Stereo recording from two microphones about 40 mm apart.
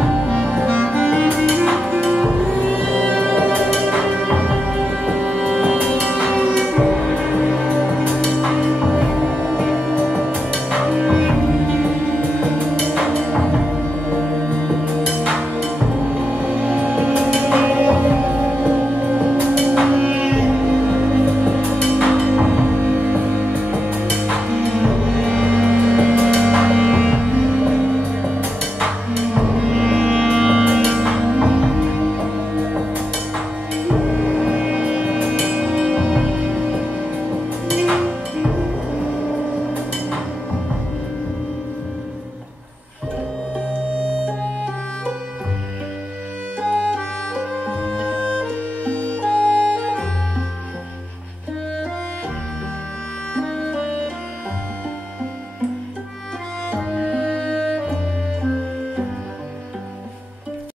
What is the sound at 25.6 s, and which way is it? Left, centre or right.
Music, right.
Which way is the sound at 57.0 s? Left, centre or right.
Left.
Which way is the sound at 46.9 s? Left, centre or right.
Left.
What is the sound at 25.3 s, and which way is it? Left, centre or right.
Music, right.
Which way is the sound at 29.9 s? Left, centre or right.
Right.